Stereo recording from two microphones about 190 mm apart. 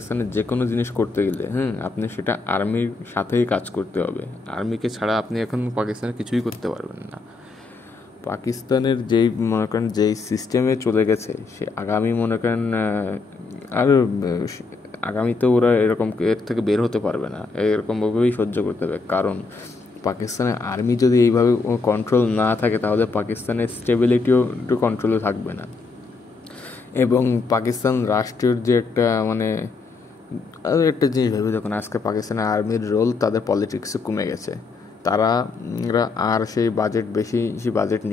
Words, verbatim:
পাকিস্তানের যে কোনো জিনিস করতে গেলে হ্যাঁ আপনি সেটা আর্মির সাথেই কাজ করতে হবে। আর্মিকে ছাড়া আপনি এখন পাকিস্তানে কিছুই করতে পারবেন না। পাকিস্তানের যেই মনে করেন যেই সিস্টেমে চলে গেছে সে আগামী মনে করেন আর আগামীতে ওরা এরকম এর থেকে বের হতে পারবে না, এরকমভাবেই সহ্য করতে হবে। কারণ পাকিস্তানের আর্মি যদি এইভাবে কন্ট্রোল না থাকে তাহলে পাকিস্তানের স্টেবিলিটিও একটু কন্ট্রোলে থাকবে না। এবং পাকিস্তান রাষ্ট্রের যে একটা মানে একটা জিনিস ভেবে দেখুন, আজকে পাকিস্তানের আর্মির রোল তাদের পলিটিক্সে কমে গেছে, তারা আর সেই বাজেট বেশি বাজেট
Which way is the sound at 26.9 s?
15° left (ahead or behind).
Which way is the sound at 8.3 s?
20° left (ahead or behind).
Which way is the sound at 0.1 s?
10° left (ahead or behind).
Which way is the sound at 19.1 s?
10° left (ahead or behind).